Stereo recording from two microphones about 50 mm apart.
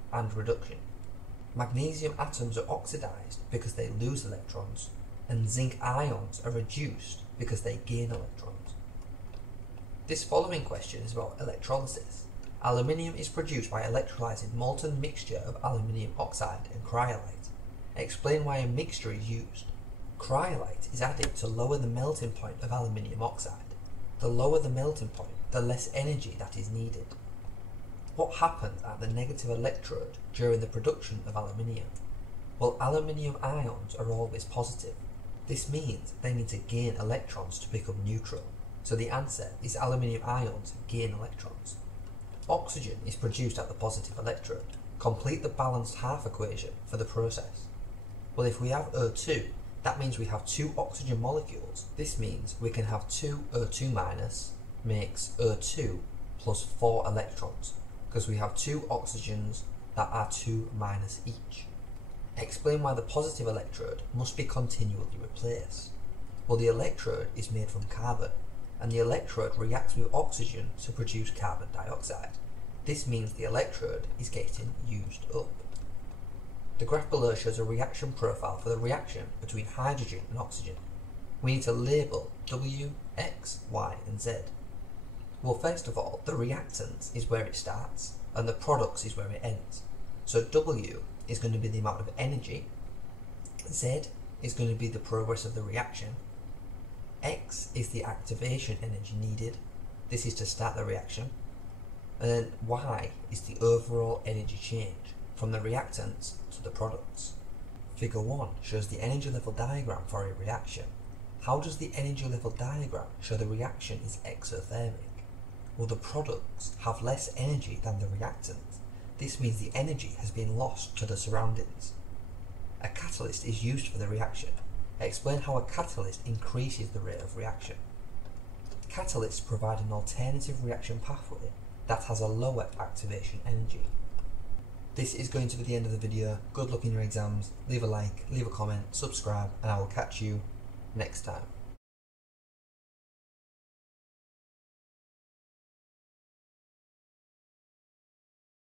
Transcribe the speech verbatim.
and reduction. Magnesium atoms are oxidized because they lose electrons, and zinc ions are reduced because they gain electrons. This following question is about electrolysis. Aluminium is produced by electrolyzing molten mixture of aluminium oxide and cryolite. Explain why a mixture is used. Cryolite is added to lower the melting point of aluminium oxide. The lower the melting point, the less energy that is needed. What happens at the negative electrode during the production of aluminium? Well, aluminium ions are always positive. This means they need to gain electrons to become neutral. So the answer is aluminium ions gain electrons. Oxygen is produced at the positive electrode. Complete the balanced half equation for the process. Well, if we have O two, that means we have two oxygen molecules. This means we can have two O two minus makes O two plus four electrons, because we have two oxygens that are two minus each. Explain why the positive electrode must be continually replaced. Well, the electrode is made from carbon, and the electrode reacts with oxygen to produce carbon dioxide. This means the electrode is getting used up. The graph below shows a reaction profile for the reaction between hydrogen and oxygen. We need to label W, X, Y and Z. Well, first of all, the reactants is where it starts and the products is where it ends. So W is going to be the amount of energy, Z is going to be the progress of the reaction, X is the activation energy needed, this is to start the reaction, and then Y is the overall energy change from the reactants to the products. Figure one shows the energy level diagram for a reaction. How does the energy level diagram show the reaction is exothermic? Well, the products have less energy than the reactants. This means the energy has been lost to the surroundings. A catalyst is used for the reaction. Explain how a catalyst increases the rate of reaction. Catalysts provide an alternative reaction pathway that has a lower activation energy. This is going to be the end of the video. Good luck in your exams. Leave a like, leave a comment, subscribe, and I will catch you next time.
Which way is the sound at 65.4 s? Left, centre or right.
Right.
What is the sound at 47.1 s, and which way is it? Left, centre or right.
Speech, centre.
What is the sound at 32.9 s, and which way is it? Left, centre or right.
Speech, centre.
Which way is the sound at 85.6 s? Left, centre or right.
Centre.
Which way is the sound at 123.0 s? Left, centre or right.
Centre.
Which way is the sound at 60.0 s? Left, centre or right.
Centre.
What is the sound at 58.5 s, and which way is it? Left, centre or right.
Speech, centre.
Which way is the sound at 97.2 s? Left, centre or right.
Centre.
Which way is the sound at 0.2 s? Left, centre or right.
Centre.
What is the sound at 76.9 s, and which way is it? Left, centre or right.
Speech, centre.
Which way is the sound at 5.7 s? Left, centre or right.
Centre.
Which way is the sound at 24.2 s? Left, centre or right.
Centre.